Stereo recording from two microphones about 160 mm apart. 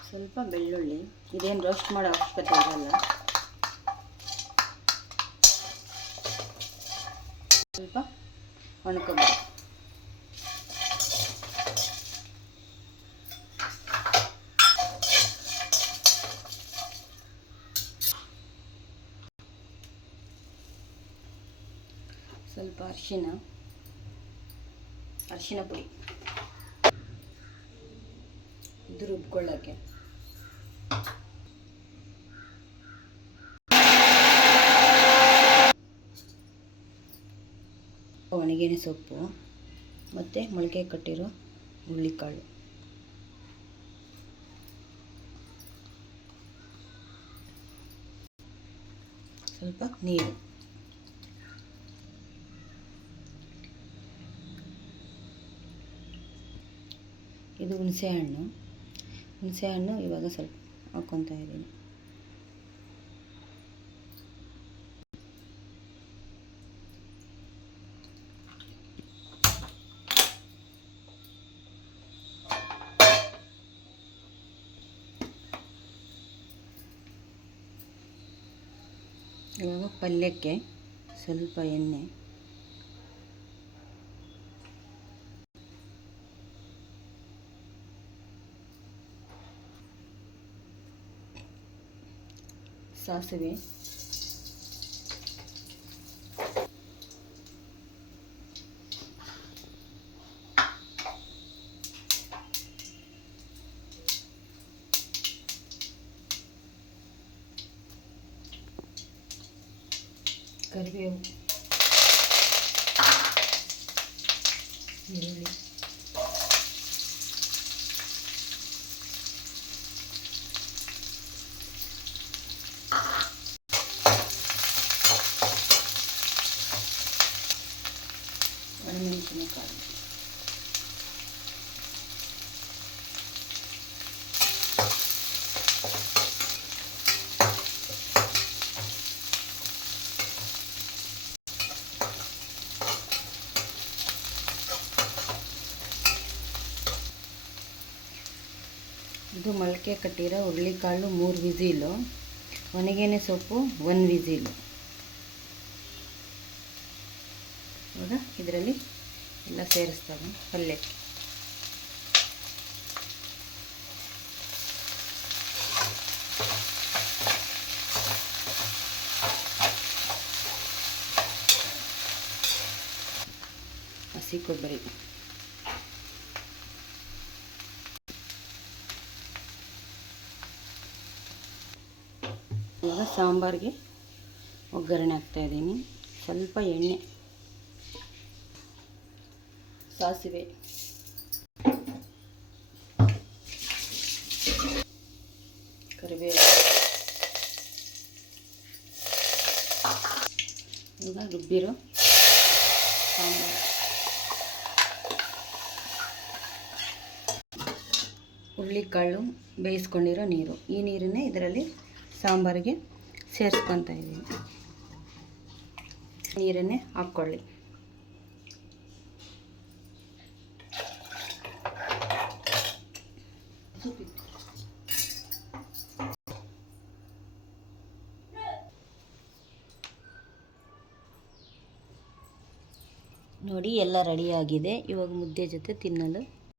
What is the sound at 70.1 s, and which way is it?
Camera, 5° left (ahead or behind).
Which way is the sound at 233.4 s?
40° right (ahead or behind).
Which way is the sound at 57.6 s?
50° right (ahead or behind).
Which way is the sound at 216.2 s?
90° right.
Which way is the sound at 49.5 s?
65° right (ahead or behind).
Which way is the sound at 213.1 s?
85° right.